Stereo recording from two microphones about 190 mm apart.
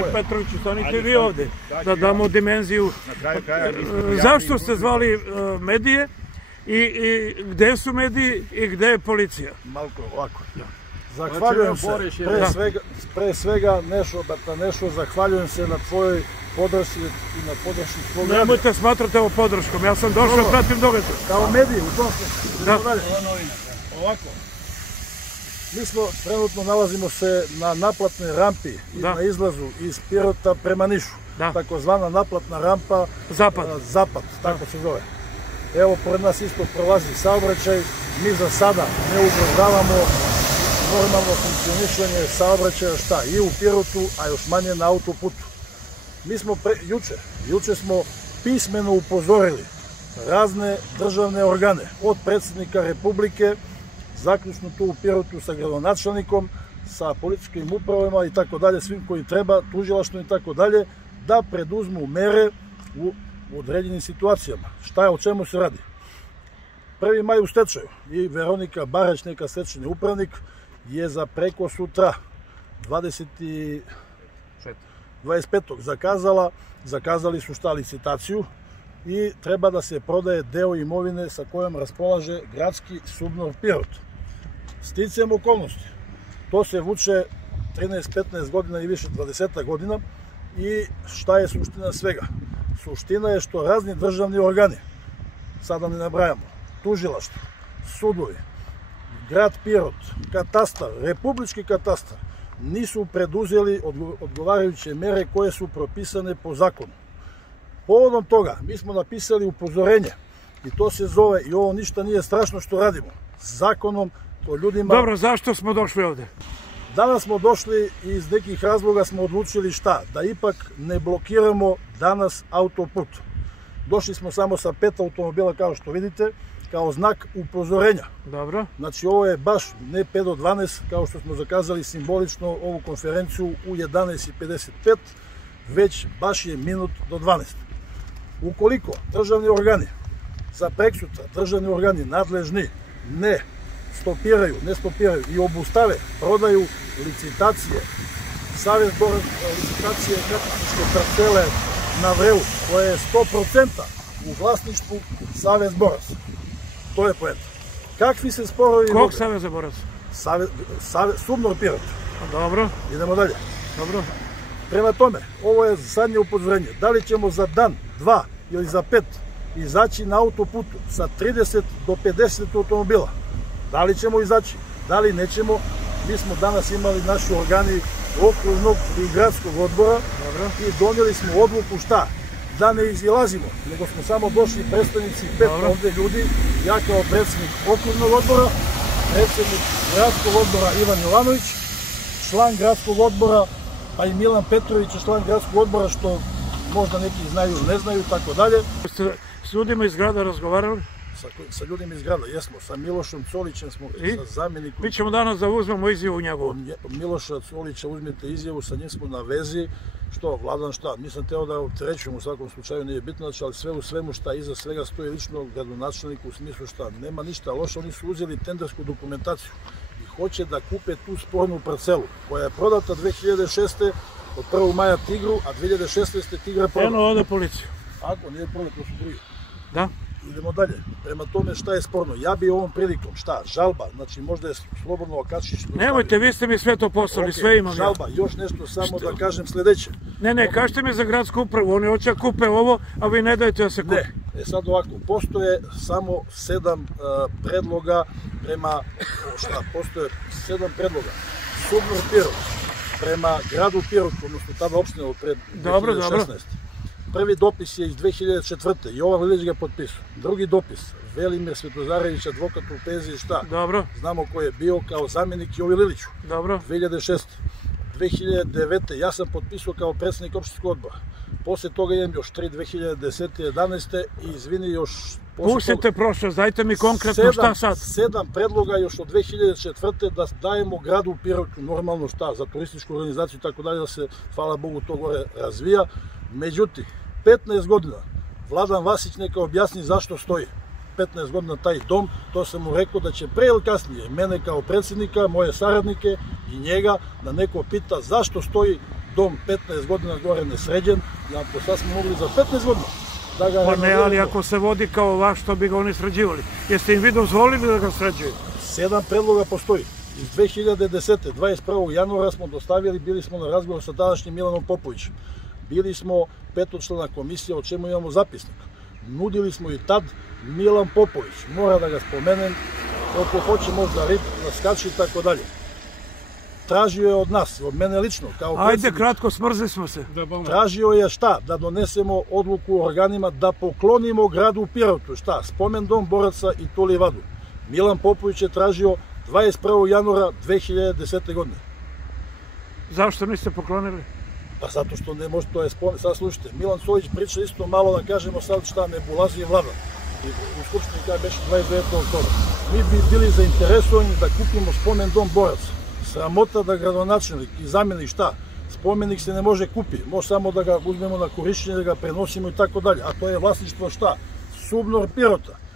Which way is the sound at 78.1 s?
10° right (ahead or behind).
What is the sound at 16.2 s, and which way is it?
Speech, 65° left (ahead or behind).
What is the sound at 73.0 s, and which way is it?
Speech, 15° left (ahead or behind).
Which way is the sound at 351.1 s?
10° left (ahead or behind).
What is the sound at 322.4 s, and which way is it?
Vehicle, 55° left (ahead or behind).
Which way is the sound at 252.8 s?
50° right (ahead or behind).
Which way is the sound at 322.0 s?
55° left (ahead or behind).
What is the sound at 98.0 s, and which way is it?
Speech, 5° right (ahead or behind).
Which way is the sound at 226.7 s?
30° left (ahead or behind).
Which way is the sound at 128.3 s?
15° left (ahead or behind).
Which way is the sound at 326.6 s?
5° left (ahead or behind).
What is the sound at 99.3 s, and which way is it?
Speech, centre (ahead or behind).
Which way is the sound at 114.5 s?
10° left (ahead or behind).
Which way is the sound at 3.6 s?
15° left (ahead or behind).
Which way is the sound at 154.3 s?
20° right (ahead or behind).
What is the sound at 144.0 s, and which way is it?
Speech, centre (ahead or behind).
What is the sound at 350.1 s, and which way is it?
Speech, 45° right (ahead or behind).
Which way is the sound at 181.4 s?
Centre (ahead or behind).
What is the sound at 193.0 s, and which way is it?
Speech, 25° left (ahead or behind).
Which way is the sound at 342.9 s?
10° right (ahead or behind).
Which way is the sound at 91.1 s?
Centre (ahead or behind).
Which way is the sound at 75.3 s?
Centre (ahead or behind).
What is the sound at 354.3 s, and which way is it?
Speech, 50° left (ahead or behind).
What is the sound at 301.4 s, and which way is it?
Speech, 55° left (ahead or behind).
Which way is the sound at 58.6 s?
5° right (ahead or behind).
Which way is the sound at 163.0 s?
Centre (ahead or behind).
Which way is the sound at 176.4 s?
Centre (ahead or behind).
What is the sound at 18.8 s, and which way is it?
Speech, 10° left (ahead or behind).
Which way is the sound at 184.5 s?
65° left (ahead or behind).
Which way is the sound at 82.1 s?
60° left (ahead or behind).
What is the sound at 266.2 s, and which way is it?
Speech, 20° left (ahead or behind).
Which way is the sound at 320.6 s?
5° left (ahead or behind).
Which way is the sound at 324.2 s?
45° right (ahead or behind).